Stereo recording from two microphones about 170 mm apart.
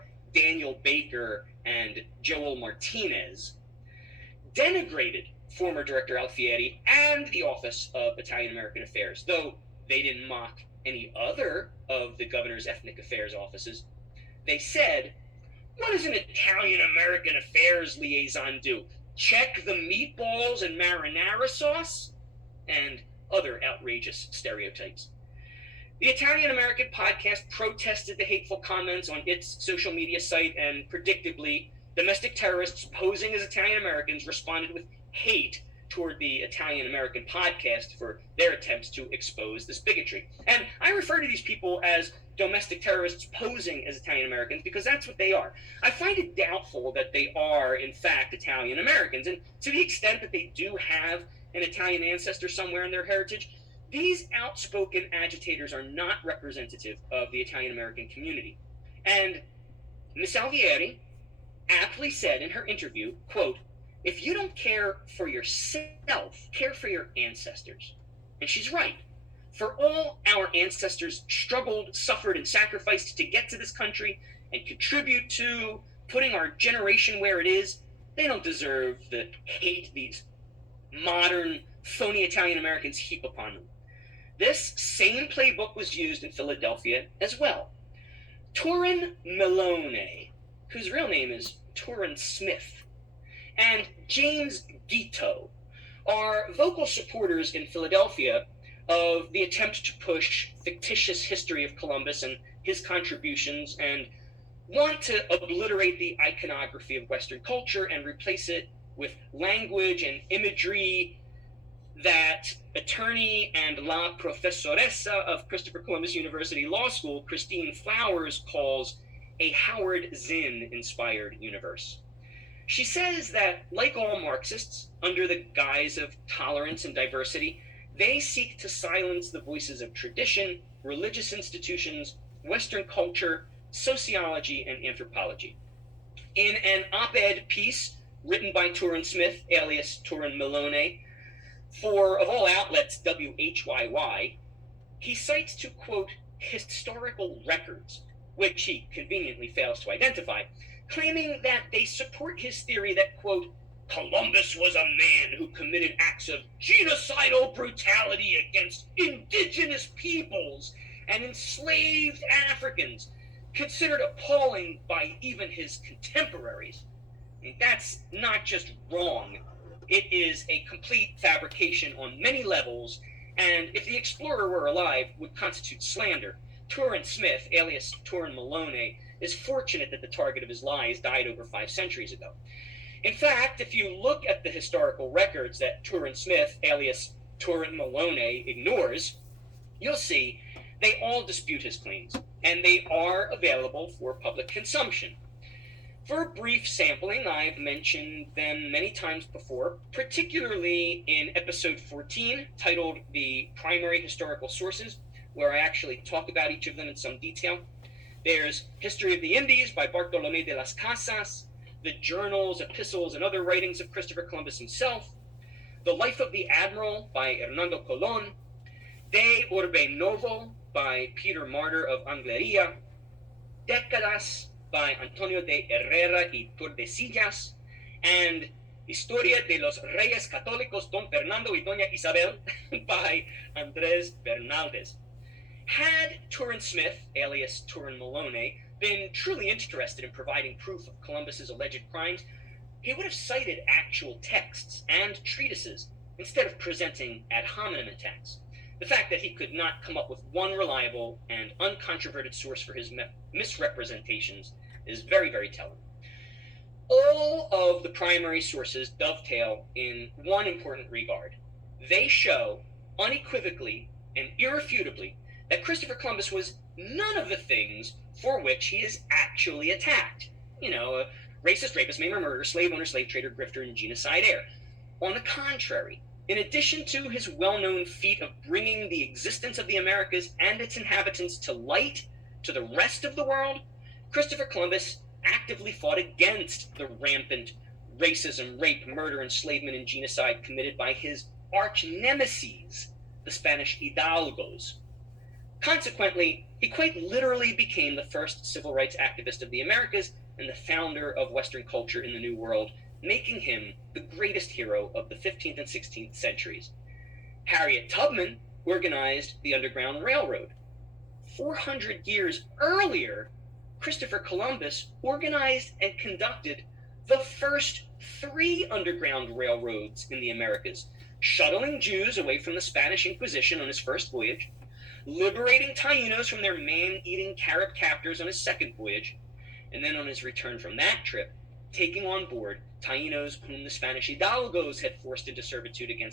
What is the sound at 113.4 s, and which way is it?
A man's voice, centre (ahead or behind).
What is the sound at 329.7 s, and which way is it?
Speech, 5° right (ahead or behind).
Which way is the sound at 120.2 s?
5° right (ahead or behind).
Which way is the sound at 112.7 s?
Centre (ahead or behind).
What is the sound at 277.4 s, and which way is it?
Speech, 5° right (ahead or behind).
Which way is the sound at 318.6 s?
5° right (ahead or behind).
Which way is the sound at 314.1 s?
5° right (ahead or behind).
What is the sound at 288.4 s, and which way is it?
Speech, 5° right (ahead or behind).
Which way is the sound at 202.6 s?
5° right (ahead or behind).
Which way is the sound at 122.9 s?
Centre (ahead or behind).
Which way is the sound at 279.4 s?
5° right (ahead or behind).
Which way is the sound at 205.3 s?
5° right (ahead or behind).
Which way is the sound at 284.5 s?
5° right (ahead or behind).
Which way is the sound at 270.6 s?
5° right (ahead or behind).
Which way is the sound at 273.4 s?
30° left (ahead or behind).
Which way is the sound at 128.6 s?
Centre (ahead or behind).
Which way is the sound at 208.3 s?
5° right (ahead or behind).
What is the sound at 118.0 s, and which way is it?
A man's voice, centre (ahead or behind).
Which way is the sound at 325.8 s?
5° right (ahead or behind).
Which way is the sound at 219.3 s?
5° right (ahead or behind).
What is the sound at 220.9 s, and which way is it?
A man's voice, 10° right (ahead or behind).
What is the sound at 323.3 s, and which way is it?
Speech, 5° right (ahead or behind).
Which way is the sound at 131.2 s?
Centre (ahead or behind).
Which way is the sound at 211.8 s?
5° right (ahead or behind).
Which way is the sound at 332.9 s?
5° right (ahead or behind).